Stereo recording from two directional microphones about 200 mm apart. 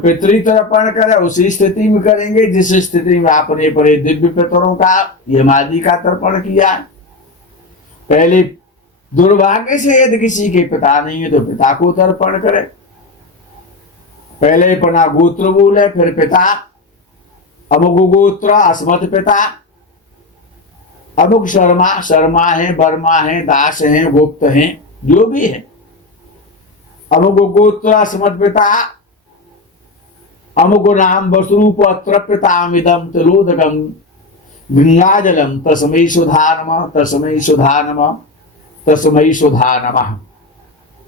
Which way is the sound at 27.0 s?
40° left (ahead or behind).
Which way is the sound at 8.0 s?
40° left (ahead or behind).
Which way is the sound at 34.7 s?
40° left (ahead or behind).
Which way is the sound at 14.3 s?
40° left (ahead or behind).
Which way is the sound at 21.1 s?
40° left (ahead or behind).